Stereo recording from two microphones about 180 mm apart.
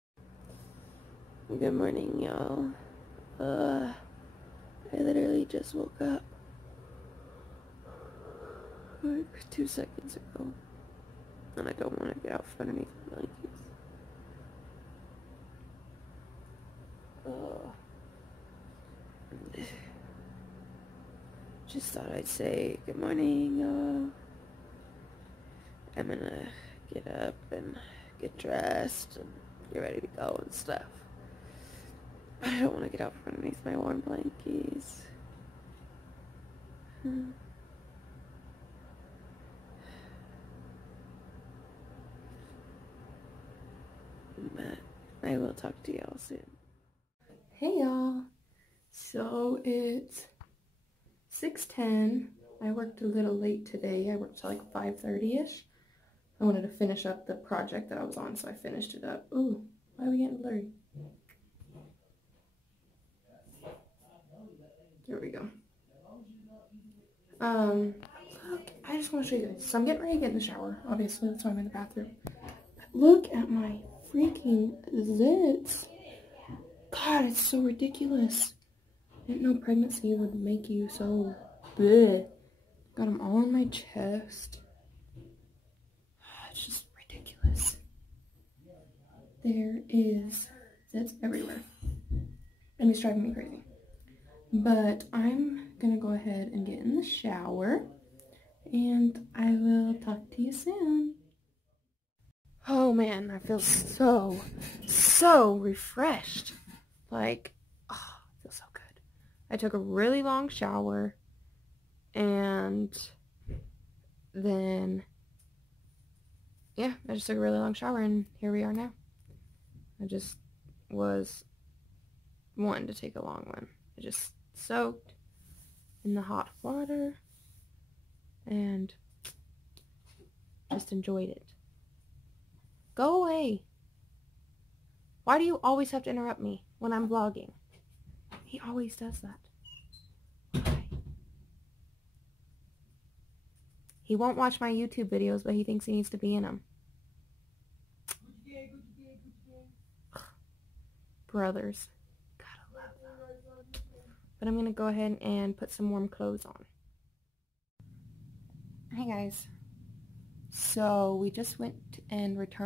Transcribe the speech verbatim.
Good morning, y'all. Uh, I literally just woke up like two seconds ago, and I don't want to get out from underneath the blankets. Uh, just thought I'd say good morning, uh, I'm gonna get up and get dressed and get ready to go and stuff. But I don't want to get out from underneath my warm blankets. Hmm. But I will talk to y'all soon. Hey y'all. So it's six ten. I worked a little late today. I worked till like five thirty-ish. I wanted to finish up the project that I was on, so I finished it up. Ooh, why are we getting blurry? There we go. Um, look, I just want to show you guys. So I'm getting ready to get in the shower. Obviously, that's why I'm in the bathroom. But look at my freaking zits. God, it's so ridiculous. I didn't know pregnancy would make you so bleh. Got them all on my chest. It's just ridiculous. There is zits everywhere. And it's driving me crazy. But I'm gonna go ahead and get in the shower, and I will talk to you soon. Oh man, I feel so, so refreshed. Like, oh, I feel so good. I took a really long shower, and then, yeah, I just took a really long shower, and here we are now. I just was wanting to take a long one. I just soaked in the hot water and just enjoyed it. Go away. Why do you always have to interrupt me when I'm vlogging? He always does that. Why? He won't watch my YouTube videos, but he thinks he needs to be in them. Brothers. But I'm going to go ahead and put some warm clothes on. Hi guys. So we just went and returned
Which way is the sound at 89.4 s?
10° left (ahead or behind).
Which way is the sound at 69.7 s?
20° left (ahead or behind).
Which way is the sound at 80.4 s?
10° left (ahead or behind).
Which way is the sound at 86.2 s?
10° left (ahead or behind).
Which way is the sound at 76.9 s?
5° left (ahead or behind).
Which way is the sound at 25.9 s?
Centre (ahead or behind).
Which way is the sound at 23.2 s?
Centre (ahead or behind).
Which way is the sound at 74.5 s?
5° right (ahead or behind).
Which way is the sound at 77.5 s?
25° left (ahead or behind).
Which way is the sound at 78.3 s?
Centre (ahead or behind).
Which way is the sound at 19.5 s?
5° left (ahead or behind).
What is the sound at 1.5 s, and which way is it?
Speech, centre (ahead or behind).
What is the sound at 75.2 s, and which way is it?
Speech, 15° left (ahead or behind).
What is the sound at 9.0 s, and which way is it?
Speech, centre (ahead or behind).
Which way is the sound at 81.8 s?
20° left (ahead or behind).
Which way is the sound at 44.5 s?
Centre (ahead or behind).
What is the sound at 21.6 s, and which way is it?
Speech, centre (ahead or behind).